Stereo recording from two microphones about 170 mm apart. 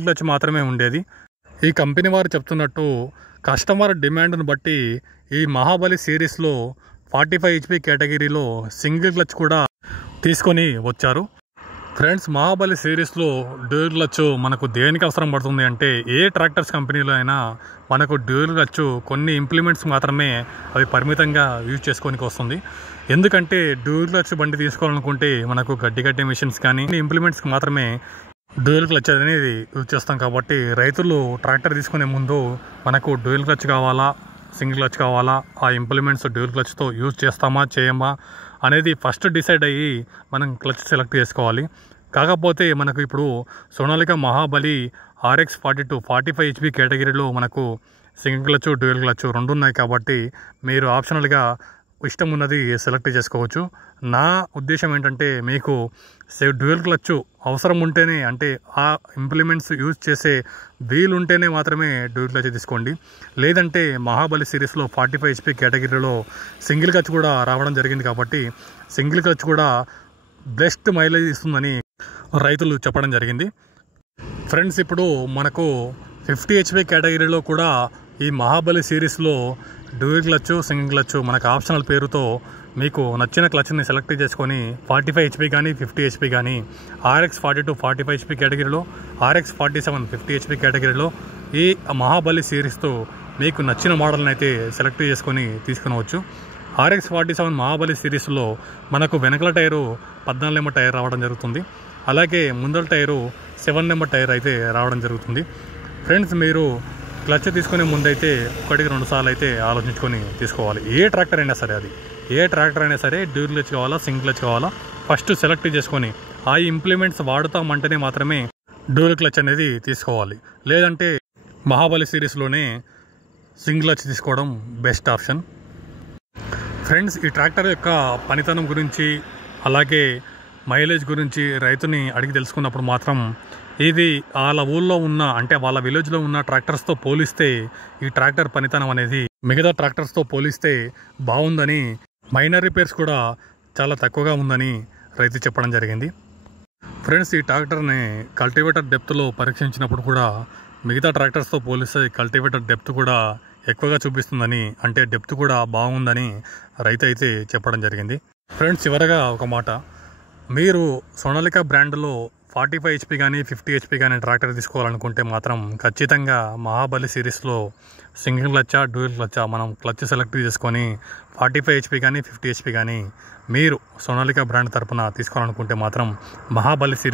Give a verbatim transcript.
వచ్చి మాత్రమే ఉండేది. ఈ కంపెనీ వారు చెప్తున్నట్టు కస్టమర్ డిమాండ్ను బట్టి ఈ మహాబలి సిరీస్లో ఫార్టీ ఫైవ్ హెచ్పి కేటగిరీలో సింగిల్ క్లచ్ కూడా తీసుకొని వచ్చారు. ఫ్రెండ్స్, మహాబలి సిరీస్లో డ్యూయల్ క్లచ్ మనకు దేనికి అవసరం పడుతుంది అంటే ఏ ట్రాక్టర్స్ కంపెనీలో అయినా మనకు డ్యూయల్ క్లచ్ కొన్ని ఇంప్లిమెంట్స్ మాత్రమే అవి పరిమితంగా యూజ్ చేసుకోనికి వస్తుంది. ఎందుకంటే డ్యూయల్ క్లచ్ బండి తీసుకోవాలనుకుంటే మనకు గడ్డి గడ్డి మిషన్స్ కానీ ఇంప్లిమెంట్స్కి మాత్రమే డ్యూయల్ క్లచ్ అనేది యూజ్ చేస్తాం. కాబట్టి రైతులు ట్రాక్టర్ తీసుకునే ముందు మనకు డ్యూయల్ క్లచ్ కావాలా, సింగిల్ క్లచ్ కావాలా, ఆ ఇంప్లిమెంట్స్ డ్యూయల్ క్లచ్తో యూజ్ చేస్తామా చేయమా అనేది ఫస్ట్ డిసైడ్ అయ్యి మనం క్లచ్ సెలెక్ట్ చేసుకోవాలి. కాకపోతే మనకు ఇప్పుడు Sonalika Mahabali RX forty two forty five HP కేటగిరీలో మనకు సింగిల్ క్లచ్ డ్యూయల్ క్లచ్ రెండు ఉన్నాయి. కాబట్టి మీరు ఆప్షనల్గా ఇష్టం ఉన్నది సెలెక్ట్ చేసుకోవచ్చు. నా ఉద్దేశం ఏంటంటే మీకు డ్యూయల్ క్లచ్ అవసరం ఉంటేనే, అంటే ఆ ఇంప్లిమెంట్స్ యూజ్ చేసే వీల్ ఉంటేనే మాత్రమే డ్యూయల్ క్లచ్ తీసుకోండి. లేదంటే మహాబలి సిరీస్లో ఫార్టీ ఫైవ్ హెచ్పి కేటగిరీలో సింగిల్ క్లచ్ కూడా రావడం జరిగింది. కాబట్టి సింగిల్ క్లచ్ కూడా బెస్ట్ మైలేజ్ ఇస్తుందని రైతులు చెప్పడం జరిగింది. ఫ్రెండ్స్, ఇప్పుడు మనకు ఫిఫ్టీ హెచ్పి కేటగిరీలో కూడా ఈ మహాబలి సిరీస్లో డ్యూయల్ క్లచ్ సింగిల్ క్లచ్ మనకు ఆప్షనల్ పేరుతో మీకు నచ్చిన క్లచ్ని సెలెక్ట్ చేసుకొని ఫార్టీ ఫైవ్ హెచ్పి కానీ ఫిఫ్టీ హెచ్పి కానీ RX forty two forty five HP కేటగిరీలో, RX forty seven fifty HP కేటగిరీలో ఈ మహాబలి సిరీస్తో మీకు నచ్చిన మోడల్ని అయితే సెలెక్ట్ చేసుకొని తీసుకునవచ్చు. ఆర్ఎక్స్ ఫార్టీ సెవెన్ మహాబలి సిరీస్లో మనకు వెనకల టైరు పద్నాలుగు నెంబర్ టైర్ రావడం జరుగుతుంది. అలాగే ముందల టైరు సెవెన్ నెంబర్ టైర్ అయితే రావడం జరుగుతుంది. ఫ్రెండ్స్, మీరు క్లచ్ తీసుకునే ముందైతే ఒకటికి రెండు సార్లు అయితే ఆలోచించుకొని తీసుకోవాలి. ఏ ట్రాక్టర్ అయినా సరే, అది ఏ ట్రాక్టర్ అయినా సరే డ్యూయల్ క్లచ్ కావాలా సింగిల్ క్లచ్ కావాలా ఫస్ట్ సెలెక్ట్ చేసుకొని ఆ ఇంప్లిమెంట్స్ వాడుతామంటేనే మాత్రమే డ్యూయల్ క్లచ్ అనేది తీసుకోవాలి. లేదంటే మహాబలి సిరీస్లోనే సింగిల్ క్లచ్ తీసుకోవడం బెస్ట్ ఆప్షన్. ఫ్రెండ్స్, ఈ ట్రాక్టర్ యొక్క పనితనం గురించి అలాగే మైలేజ్ గురించి రైతుని అడిగి తెలుసుకున్నప్పుడు మాత్రం ఇది వాళ్ళ ఊళ్ళో ఉన్న, అంటే వాళ్ళ విలేజ్లో ఉన్న ట్రాక్టర్స్తో పోలిస్తే ఈ ట్రాక్టర్ పనితనం అనేది మిగతా ట్రాక్టర్స్తో పోలిస్తే బాగుందని, మైనర్ రిపేర్స్ కూడా చాలా తక్కువగా ఉందని రైతు చెప్పడం జరిగింది. ఫ్రెండ్స్, ఈ ట్రాక్టర్ని కల్టివేటర్ డెప్త్లో పరీక్షించినప్పుడు కూడా మిగతా ట్రాక్టర్స్తో పోలిస్తే కల్టివేటర్ డెప్త్ కూడా ఎక్కువగా చూపిస్తుందని, అంటే డెప్త్ కూడా బాగుందని రైతు అయితే చెప్పడం జరిగింది. ఫ్రెండ్స్, చివరగా ఒక మాట, మీరు సోనాలికా బ్రాండ్లో ఫార్టీ ఫైవ్ హెచ్పి కానీ ఫిఫ్టీ హెచ్పి కానీ ట్రాక్టర్ తీసుకోవాలనుకుంటే మాత్రం ఖచ్చితంగా మహాబలి సిరీస్లో సింగిల్ క్లచ్చా డ్యూయల్ క్లచ్చా మనం క్లచ్ సెలెక్ట్ చేసుకొని ఫార్టీ ఫైవ్ హెచ్పి కానీ ఫిఫ్టీ హెచ్పి కానీ మీరు సోనాలికా బ్రాండ్ తరపున తీసుకోవాలనుకుంటే మాత్రం మహాబలి సిరీస్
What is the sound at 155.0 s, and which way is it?
Speech, 25° right (ahead or behind).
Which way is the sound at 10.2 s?
35° right (ahead or behind).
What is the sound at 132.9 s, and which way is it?
A man's voice, 10° right (ahead or behind).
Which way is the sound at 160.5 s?
20° right (ahead or behind).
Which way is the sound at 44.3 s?
10° right (ahead or behind).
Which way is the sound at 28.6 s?
35° right (ahead or behind).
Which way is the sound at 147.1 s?
20° right (ahead or behind).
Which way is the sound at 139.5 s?
30° right (ahead or behind).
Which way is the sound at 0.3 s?
15° right (ahead or behind).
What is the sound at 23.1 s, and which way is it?
Speech, 5° right (ahead or behind).